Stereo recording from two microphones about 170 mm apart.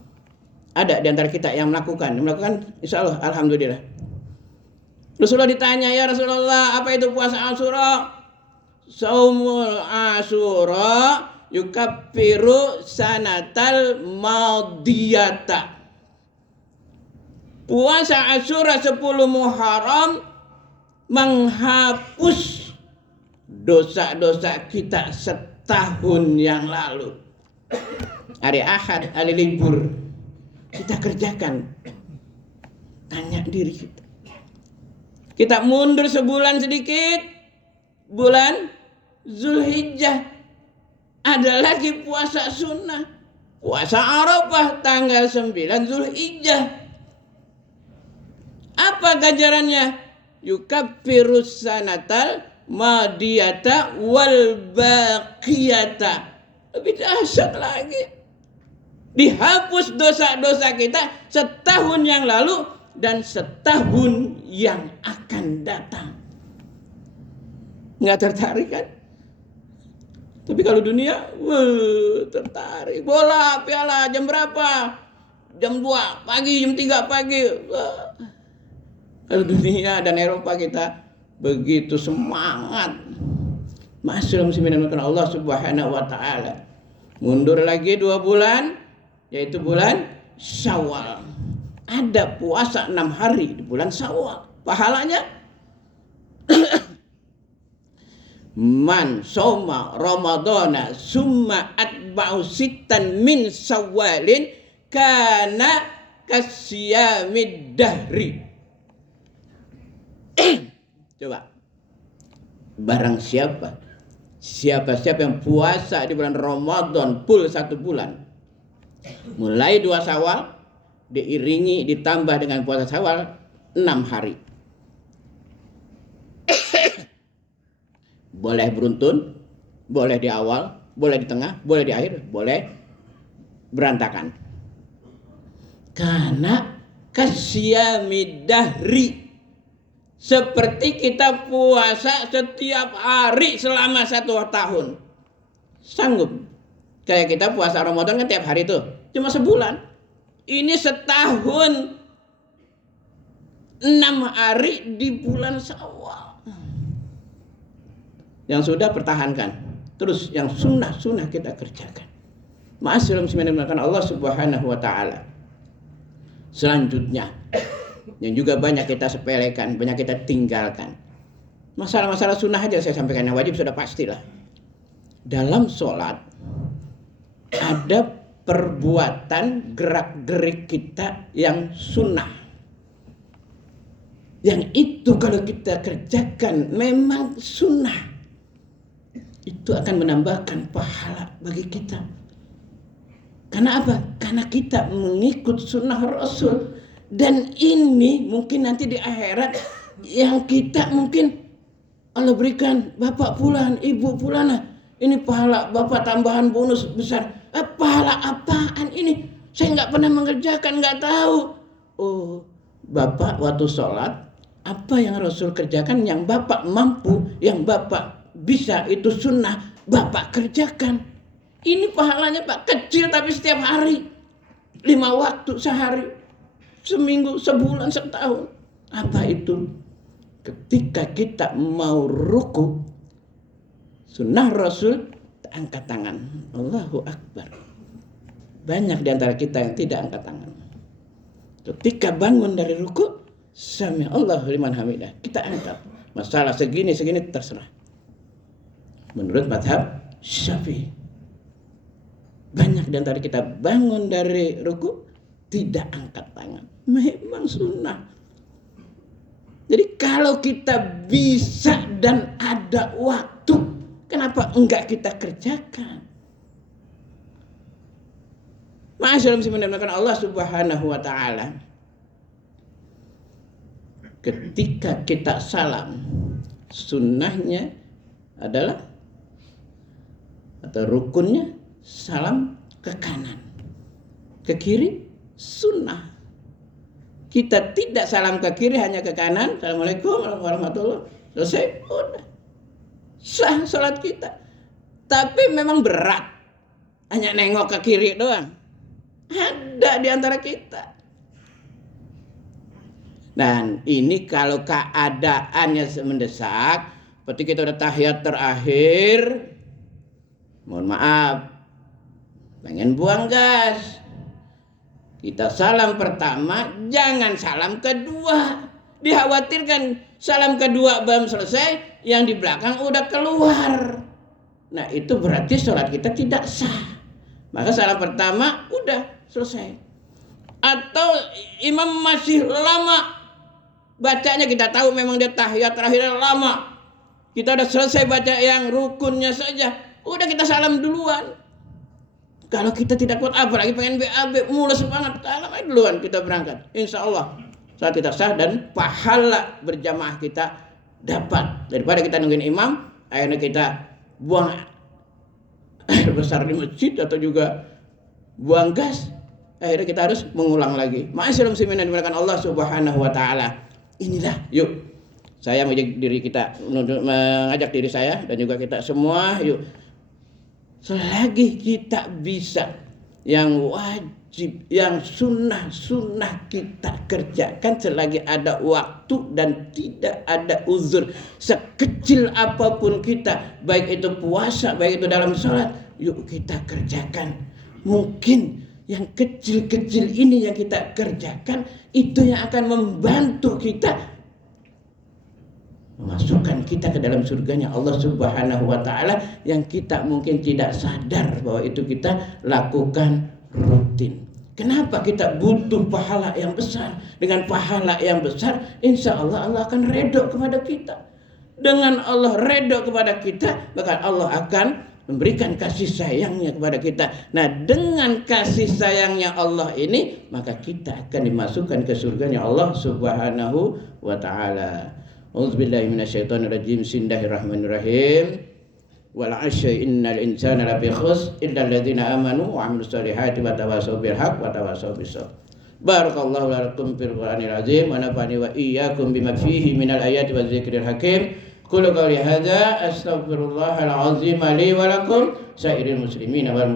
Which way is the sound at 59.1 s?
30° left (ahead or behind).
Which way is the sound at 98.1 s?
30° left (ahead or behind).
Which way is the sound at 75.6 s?
25° left (ahead or behind).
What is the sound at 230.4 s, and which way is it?
Speech, 30° left (ahead or behind).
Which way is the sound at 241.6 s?
30° left (ahead or behind).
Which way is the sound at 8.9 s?
25° left (ahead or behind).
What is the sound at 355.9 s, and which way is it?
A man's voice, 25° left (ahead or behind).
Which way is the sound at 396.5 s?
30° left (ahead or behind).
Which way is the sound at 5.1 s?
30° left (ahead or behind).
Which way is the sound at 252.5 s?
30° left (ahead or behind).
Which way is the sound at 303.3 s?
25° left (ahead or behind).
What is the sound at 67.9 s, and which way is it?
Speech, 30° left (ahead or behind).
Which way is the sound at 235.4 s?
30° left (ahead or behind).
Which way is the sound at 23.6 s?
30° left (ahead or behind).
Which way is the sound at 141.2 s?
30° left (ahead or behind).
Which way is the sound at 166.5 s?
30° left (ahead or behind).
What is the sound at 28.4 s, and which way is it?
Speech, 30° left (ahead or behind).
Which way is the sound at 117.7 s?
30° left (ahead or behind).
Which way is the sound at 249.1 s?
25° left (ahead or behind).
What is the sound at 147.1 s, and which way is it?
A woman's voice, 30° left (ahead or behind).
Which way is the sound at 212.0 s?
25° left (ahead or behind).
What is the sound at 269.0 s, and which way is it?
A man's voice, 25° left (ahead or behind).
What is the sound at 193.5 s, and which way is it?
A man's voice, 30° left (ahead or behind).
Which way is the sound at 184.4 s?
30° left (ahead or behind).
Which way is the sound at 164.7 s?
30° left (ahead or behind).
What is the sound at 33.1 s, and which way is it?
Speech, 30° left (ahead or behind).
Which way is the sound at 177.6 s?
30° left (ahead or behind).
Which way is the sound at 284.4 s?
30° left (ahead or behind).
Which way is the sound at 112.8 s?
30° left (ahead or behind).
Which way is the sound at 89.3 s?
30° left (ahead or behind).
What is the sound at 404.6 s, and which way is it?
A man's voice, 30° left (ahead or behind).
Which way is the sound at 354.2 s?
30° left (ahead or behind).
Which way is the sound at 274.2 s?
30° left (ahead or behind).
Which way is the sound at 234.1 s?
30° left (ahead or behind).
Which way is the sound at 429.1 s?
25° left (ahead or behind).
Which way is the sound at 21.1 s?
25° left (ahead or behind).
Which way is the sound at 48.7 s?
30° left (ahead or behind).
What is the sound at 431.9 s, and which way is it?
A man's voice, 30° left (ahead or behind).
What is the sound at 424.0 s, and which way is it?
A man's voice, 30° left (ahead or behind).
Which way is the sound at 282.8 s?
30° left (ahead or behind).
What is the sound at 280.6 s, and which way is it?
Speech, 35° left (ahead or behind).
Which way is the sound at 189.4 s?
30° left (ahead or behind).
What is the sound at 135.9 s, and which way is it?
Speech, 30° left (ahead or behind).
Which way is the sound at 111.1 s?
25° left (ahead or behind).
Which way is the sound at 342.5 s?
25° left (ahead or behind).